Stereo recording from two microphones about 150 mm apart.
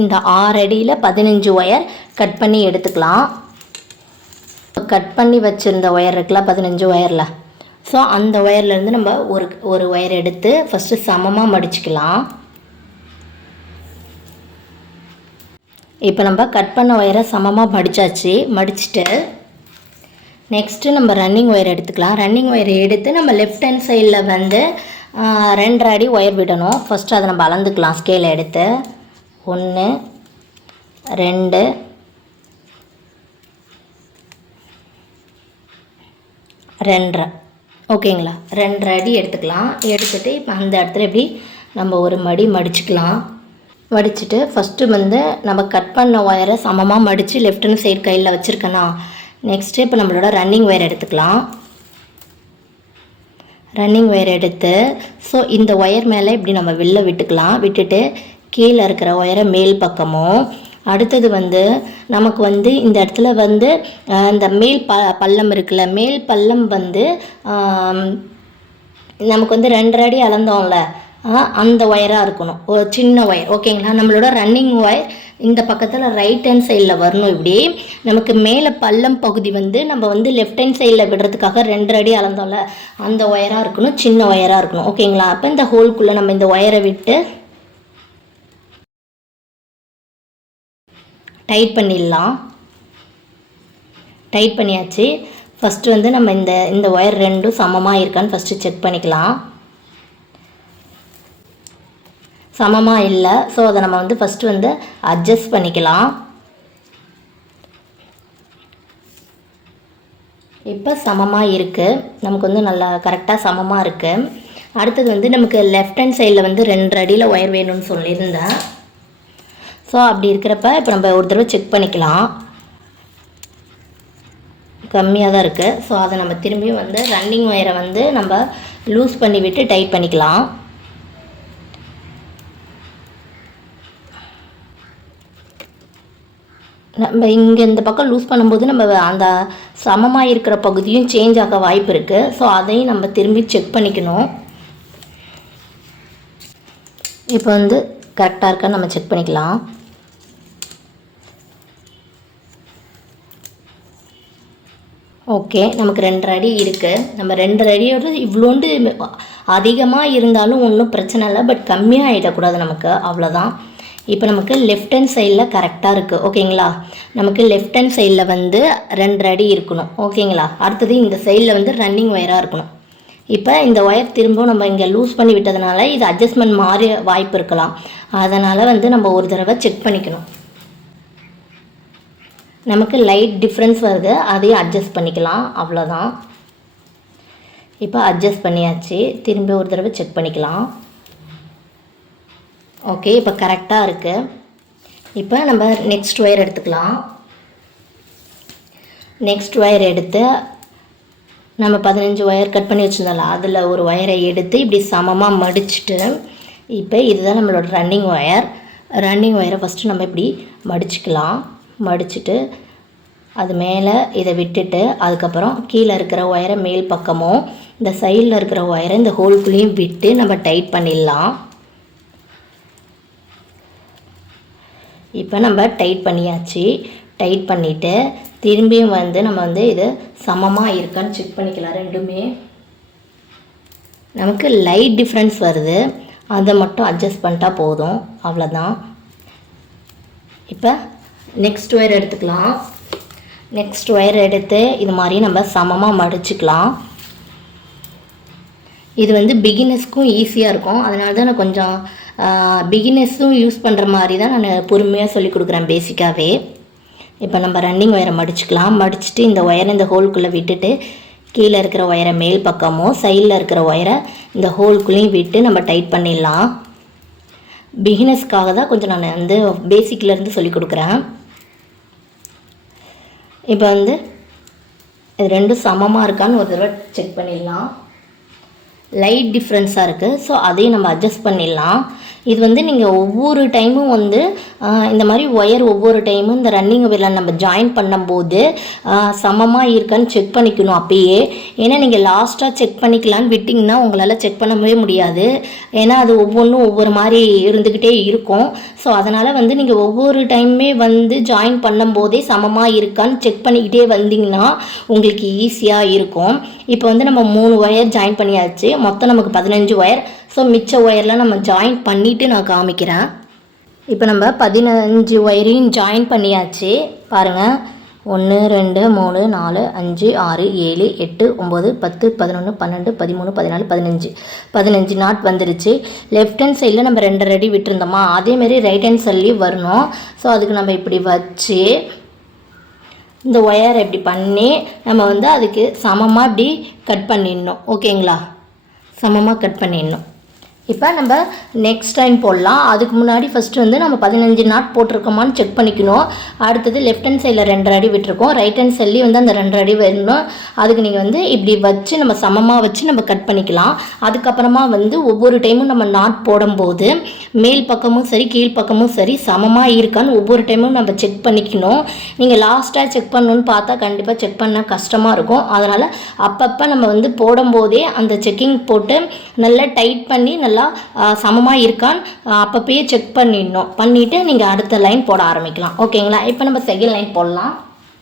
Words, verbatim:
இந்த ஆறு அடியில் பதினஞ்சு ஒயர் கட் பண்ணி எடுத்துக்கலாம். கட் பண்ணி வச்சுருந்த ஒயர் இருக்குல்ல பதினஞ்சு ஒயரில், ஸோ அந்த ஒயர்லேருந்து நம்ம ஒரு ஒரு ஒயர் எடுத்து ஃபஸ்ட்டு சமமாக மடிச்சுக்கலாம். இப்போ நம்ம கட் பண்ண ஒயரை சமமாக மடித்தாச்சு. மடிச்சுட்டு நெக்ஸ்ட்டு நம்ம ரன்னிங் ஒயர் எடுத்துக்கலாம். ரன்னிங் ஒயரை எடுத்து நம்ம லெஃப்ட் ஹேண்ட் சைடில் வந்து ரெண்டரை அடி ஒயர் விடணும். ஃபஸ்ட்டு அதை நம்ம அளந்துக்கலாம். ஸ்கேலை எடுத்து ஒன்று ரெண்டு ரெண்டரை ஓகேங்களா, ரெண்டரை அடி எடுத்துக்கலாம். எடுத்துகிட்டு இப்போ அந்த இடத்துல எப்படி நம்ம ஒரு மடி மடிச்சுக்கலாம். மடிச்சுட்டு ஃபஸ்ட்டு வந்து நம்ம கட் பண்ண ஒயரை சமமாக மடித்து லெஃப்ட் ஹேண்ட் சைடு கையில் வச்சுருக்கேன்னா, நெக்ஸ்ட்டு இப்போ நம்மளோட ரன்னிங் ஒயர் எடுத்துக்கலாம். ரன்னிங் ஒயர் எடுத்து ஸோ இந்த ஒயர் மேலே இப்படி நம்ம வெளில விட்டுக்கலாம். விட்டுட்டு கீழே இருக்கிற ஒயரை மேல் பக்கமும், அடுத்தது வந்து நமக்கு வந்து இந்த இடத்துல வந்து இந்த மேல் ப பள்ளம் இருக்குல்ல, மேல் பள்ளம் வந்து நமக்கு வந்து ரெண்டரை அடி அளந்தோம்ல அந்த ஒயராக இருக்கணும், ஒரு சின்ன ஒயர் ஓகேங்களா. நம்மளோட ரன்னிங் ஒயர் இந்த பக்கத்தில் ரைட் ஹேண்ட் சைடில் வரணும். இப்படி நமக்கு மேலே பள்ளம் பகுதி வந்து நம்ம வந்து லெஃப்ட் ஹேண்ட் சைடில் விடுறதுக்காக ரெண்டரை அடி அளந்தோம்ல அந்த ஒயராக இருக்கணும், சின்ன ஒயராக இருக்கணும் ஓகேங்களா. அப்போ இந்த ஹோல்குள்ளே நம்ம இந்த ஒயரை விட்டு டைட் பண்ணிடலாம். டைட் பண்ணியாச்சு. ஃபஸ்ட்டு வந்து நம்ம இந்த இந்த ஒயர் ரெண்டும் சமமாக இருக்கான்னு ஃபஸ்ட்டு செக் பண்ணிக்கலாம். சமமாக இல்லை, ஸோ அதை நம்ம வந்து ஃபஸ்ட்டு வந்து அட்ஜஸ்ட் பண்ணிக்கலாம். இப்போ சமமாக இருக்குது, நமக்கு வந்து நல்லா கரெக்டாக சமமாக இருக்குது. அடுத்தது வந்து நமக்கு லெஃப்ட் ஹேண்ட் சைடில் வந்து ரெண்டு அடியில் ஒயர் வேணும்னு சொல்லியிருந்தேன். ஸோ அப்படி இருக்கிறப்ப இப்போ நம்ம ஒரு தடவை செக் பண்ணிக்கலாம். கம்மியாக தான் இருக்குது, ஸோ அதை நம்ம திரும்பியும் வந்து ரன்னிங் ஒயரை வந்து நம்ம லூஸ் பண்ணி விட்டு டைட் பண்ணிக்கலாம். நம்ம இங்கே இந்த பக்கம் லூஸ் பண்ணும்போது நம்ம அந்த சமமாக இருக்கிற பகுதியும் சேஞ்ச் ஆக வாய்ப்பு இருக்குது. ஸோ அதையும் நம்ம திரும்பி செக் பண்ணிக்கணும். இப்போ வந்து கரெக்டாக இருக்கான்னு நம்ம செக் பண்ணிக்கலாம். ஓகே, நமக்கு ரெண்டரை அடி இருக்குது. நம்ம ரெண்டரை அடியோடு இவ்வளோண்டு அதிகமாக இருந்தாலும் ஒன்றும் பிரச்சனை இல்லை, பட் கம்மியாக ஆகிடக்கூடாது நமக்கு, அவ்வளோதான். இப்போ நமக்கு லெஃப்ட் ஹேண்ட் சைடில் கரெக்டாக இருக்குது ஓகேங்களா. நமக்கு லெஃப்ட் ஹேண்ட் சைடில் வந்து ரெண்டரை அடி இருக்கணும் ஓகேங்களா. அடுத்தது இந்த சைடில் வந்து ரன்னிங் ஒயராக இருக்கணும். இப்போ இந்த ஒயர் திரும்பவும் நம்ம இங்கே லூஸ் பண்ணி விட்டதுனால இது அட்ஜஸ்ட்மெண்ட் மாறி வாய்ப்பு இருக்கலாம். அதனால் வந்து நம்ம ஒரு தடவை செக் பண்ணிக்கணும். நமக்கு லைட் டிஃப்ரென்ஸ் வருது, அதையும் அட்ஜஸ்ட் பண்ணிக்கலாம், அவ்வளோதான். இப்போ அட்ஜஸ்ட் பண்ணியாச்சு. திரும்பி ஒரு தடவை செக் பண்ணிக்கலாம். ஓகே, இப்போ கரெக்டாக இருக்குது. இப்போ நம்ம நெக்ஸ்ட் ஒயர் எடுத்துக்கலாம். நெக்ஸ்ட் ஒயர் எடுத்து நம்ம பதினஞ்சு ஒயர் கட் பண்ணி வச்சுருந்தோம்ல, அதில் ஒரு ஒயரை எடுத்து இப்படி சமமாக மடிச்சுட்டு, இப்போ இதுதான் நம்மளோட ரன்னிங் ஒயர். ரன்னிங் ஒயரை ஃபஸ்ட்டு நம்ம இப்படி மடிச்சுக்கலாம். மடிச்சுட்டு அது மேலே இதை விட்டுட்டு, அதுக்கப்புறம் கீழே இருக்கிற ஒயரை மேல் பக்கமும் இந்த சைடில் இருக்கிற ஒயரை இந்த ஹோல்குள்ளேயும் விட்டு நம்ம டைட் பண்ணிடலாம். இப்போ நம்ம டைட் பண்ணியாச்சு. டைட் பண்ணிவிட்டு திரும்பியும் வந்து நம்ம வந்து இது சமமாக இருக்கான்னு செக் பண்ணிக்கலாம். ரெண்டுமே நமக்கு லைட் டிஃப்ரென்ஸ் வருது, அதை மட்டும் அட்ஜஸ்ட் பண்ணிட்டா போதும், அவ்வளோதான். இப்போ நெக்ஸ்ட் ஒயர் எடுத்துக்கலாம். நெக்ஸ்ட் ஒயர் எடுத்து இது மாதிரி நம்ம சமமாக மடிச்சுக்கலாம். இது வந்து பிகினர்ஸ்க்கும் ஈஸியாக இருக்கும், அதனால தான் நான் கொஞ்சம் பிகினர்ஸும் யூஸ் பண்ணுற மாதிரி தான் நான் பொறுமையாக சொல்லி கொடுக்குறேன் பேசிக்காகவே. இப்போ நம்ம ரன்னிங் ஒயரை மடிச்சுக்கலாம். மடிச்சுட்டு இந்த ஒயரை இந்த ஹோல்குள்ளே விட்டுட்டு, கீழே இருக்கிற ஒயரை மேல் பக்கமோ சைடில் இருக்கிற ஒயரை இந்த ஹோல்குள்ளேயும் விட்டு நம்ம டைட் பண்ணிடலாம். பிகினர்ஸ்க்காக தான் கொஞ்சம் நான் வந்து பேசிக்லேருந்து சொல்லி கொடுக்குறேன். இப்போ வந்து இது ரெண்டும் சமமாக இருக்கான்னு ஒரு தடவை செக் பண்ணிடலாம். லைட் டிஃப்ரென்ஸாக இருக்குது, ஸோ அதையும் நம்ம அட்ஜஸ்ட் பண்ணிடலாம். இது வந்து நீங்கள் ஒவ்வொரு டைமும் வந்து இந்த மாதிரி ஒயர் ஒவ்வொரு டைமும் இந்த ரன்னிங் ஒயரில் நம்ம ஜாயின் பண்ணும்போது சமமாக இருக்கான்னு செக் பண்ணிக்கணும் அப்பயே. ஏன்னா நீங்கள் லாஸ்ட்டாக செக் பண்ணிக்கலான்னு விட்டிங்கன்னா உங்களால் செக் பண்ணவே முடியாது. ஏன்னா அது ஒவ்வொன்றும் ஒவ்வொரு மாதிரி இருந்துக்கிட்டே இருக்கும். ஸோ அதனால் வந்து நீங்கள் ஒவ்வொரு டைமுமே வந்து ஜாயின் பண்ணும்போதே சமமாக இருக்கான்னு செக் பண்ணிக்கிட்டே வந்தீங்கன்னா உங்களுக்கு ஈஸியாக இருக்கும். இப்போ வந்து நம்ம மூணு ஒயர் ஜாயின் பண்ணியாச்சு, மொத்தம் நமக்கு பதினஞ்சு ஒயர். ஸோ மிச்ச ஒயர்லாம் நம்ம ஜாயின் பண்ணிவிட்டு நான் காமிக்கிறேன். இப்போ நம்ம பதினஞ்சு ஒயரையும் ஜாயின் பண்ணியாச்சு. பாருங்கள், ஒன்று ரெண்டு மூணு நாலு அஞ்சு ஆறு ஏழு எட்டு ஒம்பது பத்து பதினொன்று பன்னெண்டு பதிமூணு பதினாலு பதினஞ்சு பதினஞ்சு நாட் வந்துருச்சு. லெஃப்ட் ஹேண்ட் சைடில் நம்ம ரெண்டு ரெடி விட்டுருந்தோமா, அதேமாரி ரைட் ஹேண்ட் சைட்லேயும் வரணும். ஸோ அதுக்கு நம்ம இப்படி வச்சு இந்த ஒயர் இப்படி பண்ணி நம்ம வந்து அதுக்கு சமமாக இப்படி கட் பண்ணிடணும். ஓகேங்களா, சமமாக கட் பண்ணிடணும். இப்போ நம்ம நெக்ஸ்ட் டைம் போடலாம். அதுக்கு முன்னாடி ஃபஸ்ட்டு வந்து நம்ம பதினஞ்சு நாட் போட்டிருக்கோமான்னு செக் பண்ணிக்கணும். அடுத்தது லெஃப்ட் ஹேண்ட் சைடில் ரெண்டு அடி விட்டுருக்கோம், ரைட் ஹேண்ட் சைட்லேயும் வந்து அந்த ரெண்டு அடி வரணும். அதுக்கு நீங்கள் வந்து இப்படி வச்சு நம்ம சமமாக வச்சு நம்ம கட் பண்ணிக்கலாம். அதுக்கப்புறமா வந்து ஒவ்வொரு டைமும் நம்ம நாட் போடும்போது மேல் பக்கமும் சரி கீழ் பக்கமும் சரி சமமாக இருக்கான்னு ஒவ்வொரு டைமும் நம்ம செக் பண்ணிக்கணும். நீங்கள் லாஸ்ட்டாக செக் பண்ணணுன்னு பார்த்தா கண்டிப்பாக செக் பண்ண கஷ்டமாக இருக்கும். அதனால் அப்பப்போ நம்ம வந்து போடும்போதே அந்த செக்கிங் போட்டு நல்லா டைட் பண்ணி நல்லா சமமாக இருக்கான்னு அப்பப்பயே செக் பண்ணிடணும். பண்ணிவிட்டு நீங்கள் அடுத்த லைன் போட ஆரம்பிக்கலாம். ஓகேங்களா, இப்போ நம்ம செகண்ட் லைன் போடலாம்.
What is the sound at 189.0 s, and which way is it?
A woman's voice, 35° left (ahead or behind).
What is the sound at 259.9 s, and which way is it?
Speech, 45° left (ahead or behind).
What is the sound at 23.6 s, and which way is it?
A woman's voice, 65° left (ahead or behind).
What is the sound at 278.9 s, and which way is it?
Speech, 65° left (ahead or behind).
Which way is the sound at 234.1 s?
60° left (ahead or behind).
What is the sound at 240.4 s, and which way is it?
A woman's voice, 45° left (ahead or behind).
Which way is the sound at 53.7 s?
45° left (ahead or behind).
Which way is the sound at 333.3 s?
40° left (ahead or behind).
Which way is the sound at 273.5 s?
40° left (ahead or behind).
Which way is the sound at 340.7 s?
20° left (ahead or behind).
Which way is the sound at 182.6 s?
45° left (ahead or behind).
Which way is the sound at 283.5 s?
40° left (ahead or behind).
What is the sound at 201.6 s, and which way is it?
A woman's voice, 40° left (ahead or behind).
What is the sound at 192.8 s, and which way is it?
Speech, 60° left (ahead or behind).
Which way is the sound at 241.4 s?
90° left.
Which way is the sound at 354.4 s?
35° left (ahead or behind).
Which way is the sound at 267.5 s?
45° left (ahead or behind).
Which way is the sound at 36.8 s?
40° left (ahead or behind).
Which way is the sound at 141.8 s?
40° left (ahead or behind).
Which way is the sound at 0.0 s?
40° left (ahead or behind).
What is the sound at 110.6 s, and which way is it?
A woman's voice, 50° left (ahead or behind).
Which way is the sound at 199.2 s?
45° left (ahead or behind).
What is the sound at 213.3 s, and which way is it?
A woman's voice, 40° left (ahead or behind).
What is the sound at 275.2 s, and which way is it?
Speech, 40° left (ahead or behind).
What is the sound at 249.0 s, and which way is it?
A woman's voice, 55° left (ahead or behind).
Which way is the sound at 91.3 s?
50° left (ahead or behind).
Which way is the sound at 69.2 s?
40° left (ahead or behind).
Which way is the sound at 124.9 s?
40° left (ahead or behind).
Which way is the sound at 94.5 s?
40° left (ahead or behind).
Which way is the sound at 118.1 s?
90° left.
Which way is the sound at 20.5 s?
45° left (ahead or behind).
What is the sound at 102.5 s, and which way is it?
A woman's voice, 35° left (ahead or behind).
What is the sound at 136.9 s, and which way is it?
Speech, 35° left (ahead or behind).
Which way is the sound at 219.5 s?
60° left (ahead or behind).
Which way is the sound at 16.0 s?
40° left (ahead or behind).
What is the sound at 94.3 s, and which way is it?
Speech, 45° left (ahead or behind).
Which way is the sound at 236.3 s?
45° left (ahead or behind).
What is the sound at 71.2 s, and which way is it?
Speech, 40° left (ahead or behind).